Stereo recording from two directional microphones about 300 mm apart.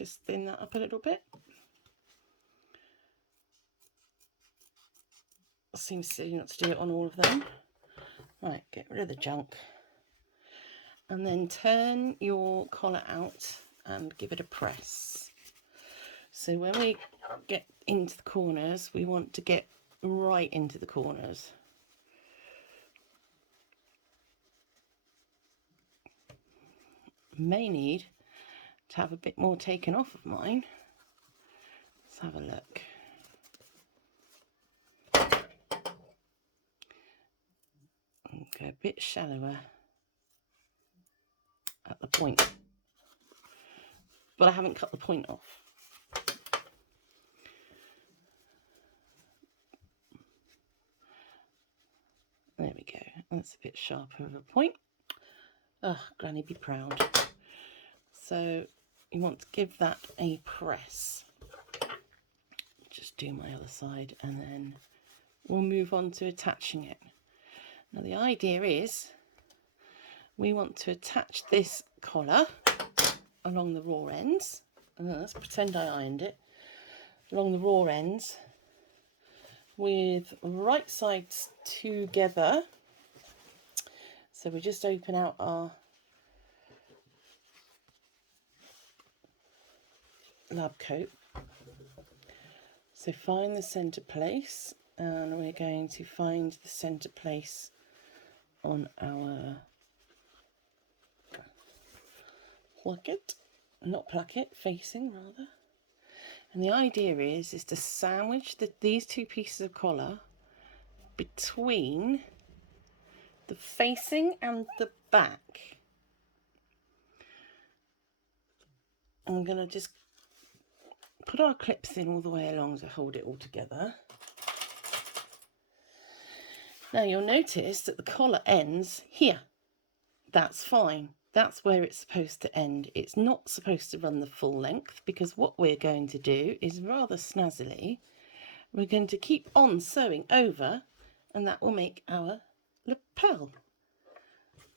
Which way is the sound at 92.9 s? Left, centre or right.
Right.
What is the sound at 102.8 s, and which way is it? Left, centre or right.
Speech, centre.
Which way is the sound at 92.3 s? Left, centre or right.
Right.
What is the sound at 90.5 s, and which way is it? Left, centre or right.
Speech, right.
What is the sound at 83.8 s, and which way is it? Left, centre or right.
Speech, centre.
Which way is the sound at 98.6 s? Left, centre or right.
Right.